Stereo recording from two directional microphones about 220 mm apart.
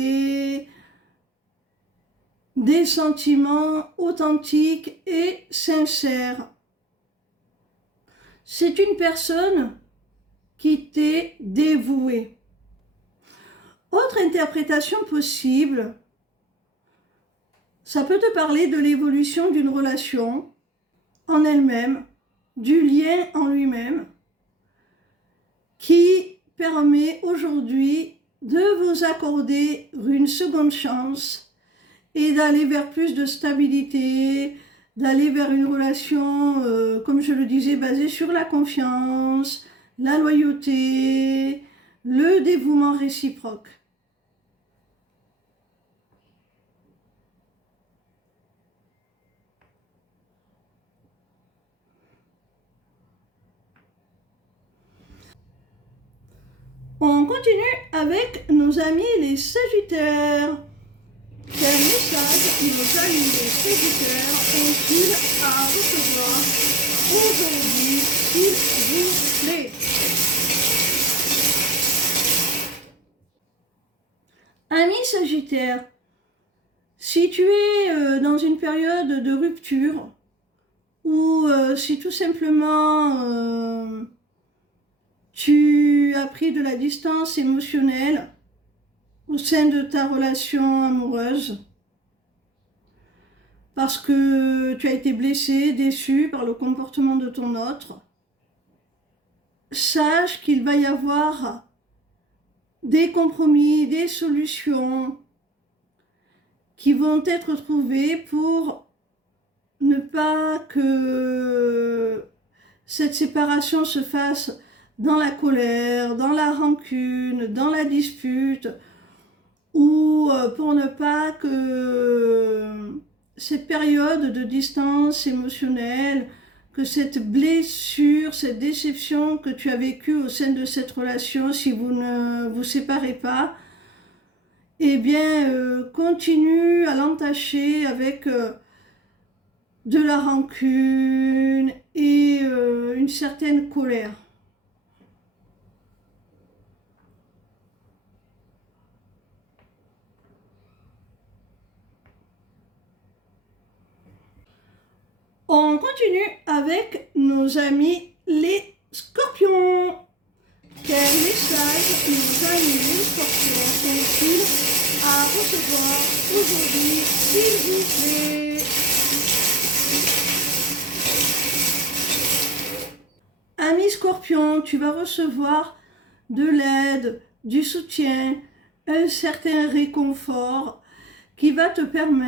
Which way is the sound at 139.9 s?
55° right (ahead or behind).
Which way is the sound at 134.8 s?
50° right (ahead or behind).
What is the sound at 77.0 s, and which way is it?
Speech, 55° right (ahead or behind).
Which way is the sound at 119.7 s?
55° right (ahead or behind).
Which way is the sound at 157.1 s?
55° right (ahead or behind).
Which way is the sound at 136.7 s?
55° right (ahead or behind).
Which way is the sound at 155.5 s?
55° right (ahead or behind).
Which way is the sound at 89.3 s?
55° right (ahead or behind).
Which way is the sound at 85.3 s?
55° right (ahead or behind).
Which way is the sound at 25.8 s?
55° right (ahead or behind).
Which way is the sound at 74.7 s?
55° right (ahead or behind).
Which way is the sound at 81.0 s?
55° right (ahead or behind).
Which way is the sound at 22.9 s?
55° right (ahead or behind).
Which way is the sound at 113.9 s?
55° right (ahead or behind).